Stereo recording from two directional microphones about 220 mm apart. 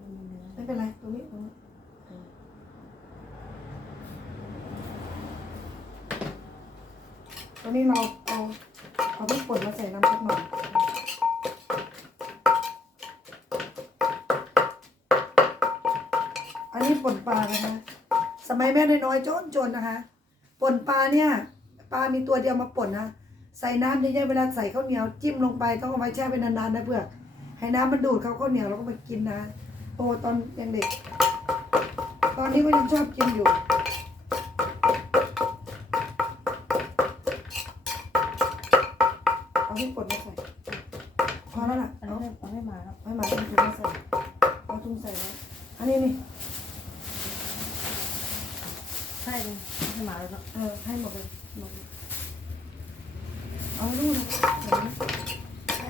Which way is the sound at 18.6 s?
15° right (ahead or behind).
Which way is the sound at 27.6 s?
15° right (ahead or behind).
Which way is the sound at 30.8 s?
Centre (ahead or behind).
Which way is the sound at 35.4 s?
Centre (ahead or behind).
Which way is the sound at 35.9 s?
Centre (ahead or behind).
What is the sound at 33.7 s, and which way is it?
Clink, centre (ahead or behind).